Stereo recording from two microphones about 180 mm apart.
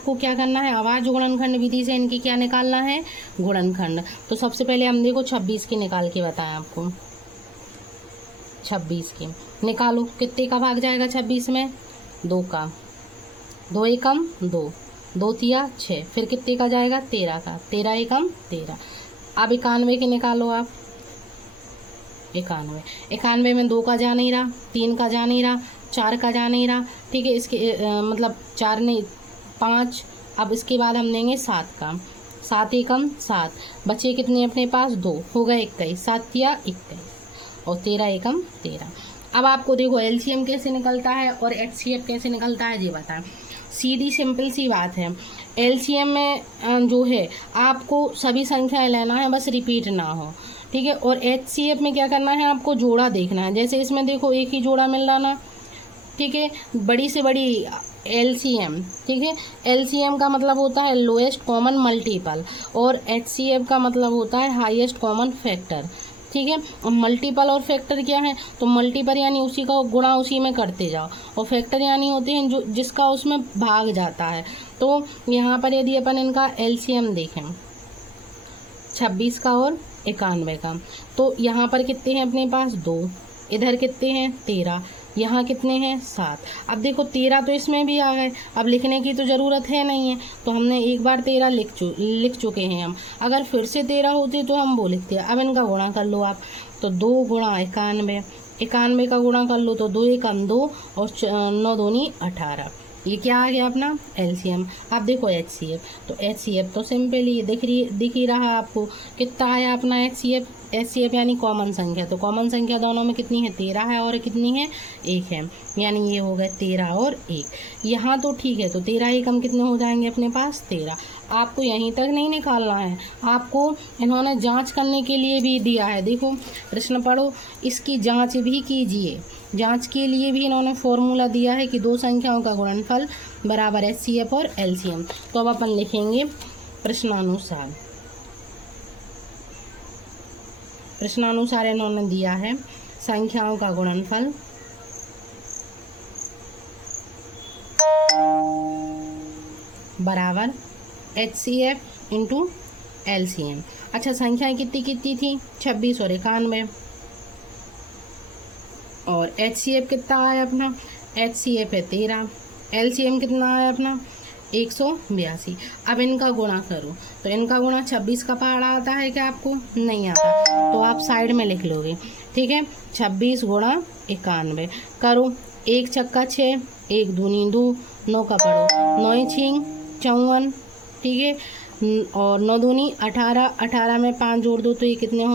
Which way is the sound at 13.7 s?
25° right (ahead or behind).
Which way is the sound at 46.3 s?
30° right (ahead or behind).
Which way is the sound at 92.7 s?
35° right (ahead or behind).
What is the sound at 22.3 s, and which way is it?
Speech, 30° right (ahead or behind).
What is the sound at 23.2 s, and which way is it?
A woman's voice, 35° right (ahead or behind).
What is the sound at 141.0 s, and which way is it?
A woman's voice, 40° right (ahead or behind).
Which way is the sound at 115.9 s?
40° right (ahead or behind).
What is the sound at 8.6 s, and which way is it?
Speech, 30° right (ahead or behind).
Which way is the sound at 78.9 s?
30° right (ahead or behind).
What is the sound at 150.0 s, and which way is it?
A woman's voice, 45° right (ahead or behind).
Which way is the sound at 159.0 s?
45° right (ahead or behind).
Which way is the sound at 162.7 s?
45° right (ahead or behind).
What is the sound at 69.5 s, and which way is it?
A woman's voice, 30° right (ahead or behind).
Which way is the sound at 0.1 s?
40° right (ahead or behind).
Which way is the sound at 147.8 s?
5° left (ahead or behind).